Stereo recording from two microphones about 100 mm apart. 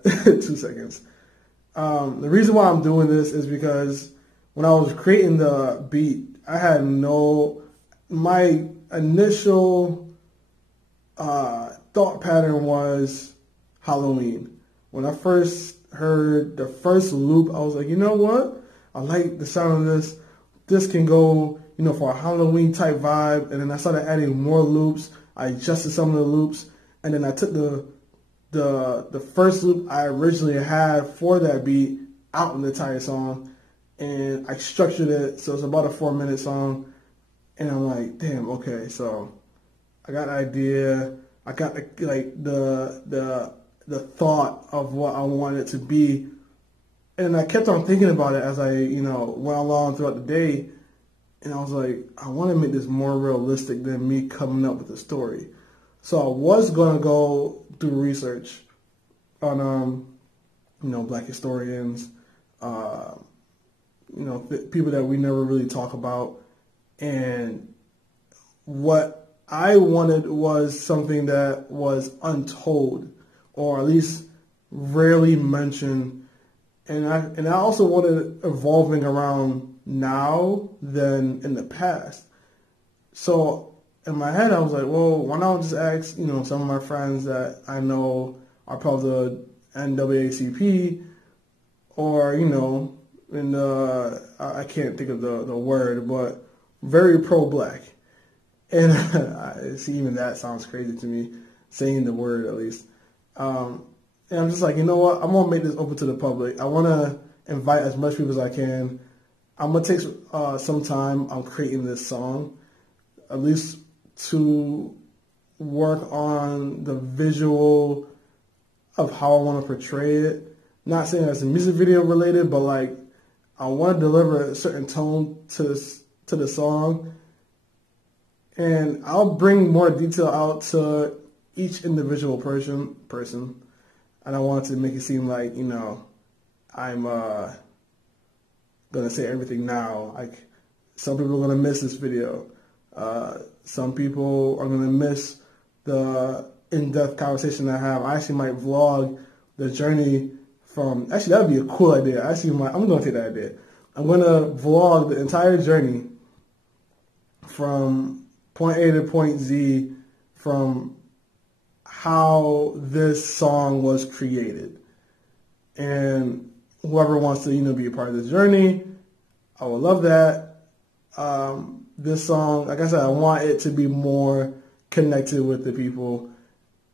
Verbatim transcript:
Two seconds. Um, the reason why I'm doing this is because when I was creating the beat, I had no, my initial uh, thought pattern was Halloween. When I first heard the first loop, I was like, you know what? I like the sound of this. This can go, you know, for a Halloween type vibe. And then I started adding more loops. I adjusted some of the loops. And then I took the the the first loop I originally had for that beat out in the entire song. And I structured it so it's about a four minute song. And I'm like, damn, okay, so I got an idea. I got like the the the thought of what I wanted it to be. And I kept on thinking about it as I, you know, went along throughout the day. And I was like, I want to make this more realistic than me coming up with a story. So I was going to go do research on, um, you know, Black historians, uh, you know, th- people that we never really talk about. And what I wanted was something that was untold, or at least rarely mentioned. And I and I also wanted evolving around now than in the past. So in my head, I was like, well, why not just ask, you know, some of my friends that I know are part of the N double A C P, or, you know, in the, I can't think of the, the word, but very pro-black. And I see, even that sounds crazy to me, saying the word at least. Um, and I'm just like, you know what? I'm going to make this open to the public. I want to invite as much people as I can. I'm going to take uh, some time on creating this song, at least to work on the visual of how I want to portray it. Not saying that's a music video related, but like I want to deliver a certain tone to this, to the song. And I'll bring more detail out to each individual person. person. And I want to make it seem like, you know, I'm uh, going to say everything now. Like, some people are going to miss this video. Uh, some people are going to miss the in-depth conversation I have. I actually might vlog the journey from, actually that would be a cool idea. Actually, might, I'm going to take that idea. I'm going to vlog the entire journey from point A to point Z, from how this song was created. And whoever wants to, you know, be a part of the journey, I would love that. Um, this song, like I said, I want it to be more connected with the people.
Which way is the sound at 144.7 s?
50° left (ahead or behind).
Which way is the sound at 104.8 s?
55° left (ahead or behind).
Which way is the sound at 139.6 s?
45° left (ahead or behind).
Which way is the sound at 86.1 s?
50° left (ahead or behind).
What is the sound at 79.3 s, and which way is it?
Mantra, 55° left (ahead or behind).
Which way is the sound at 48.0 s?
50° left (ahead or behind).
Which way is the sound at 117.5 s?
55° left (ahead or behind).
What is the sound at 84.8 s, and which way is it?
Mantra, 60° left (ahead or behind).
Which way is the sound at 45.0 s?
55° left (ahead or behind).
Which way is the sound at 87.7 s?
55° left (ahead or behind).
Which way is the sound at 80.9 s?
50° left (ahead or behind).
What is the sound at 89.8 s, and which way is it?
Speech, 50° left (ahead or behind).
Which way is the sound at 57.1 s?
55° left (ahead or behind).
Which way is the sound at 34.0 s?
45° left (ahead or behind).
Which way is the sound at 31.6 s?
30° left (ahead or behind).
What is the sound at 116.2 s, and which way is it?
Mantra, 55° left (ahead or behind).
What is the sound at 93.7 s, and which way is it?
Speech, centre (ahead or behind).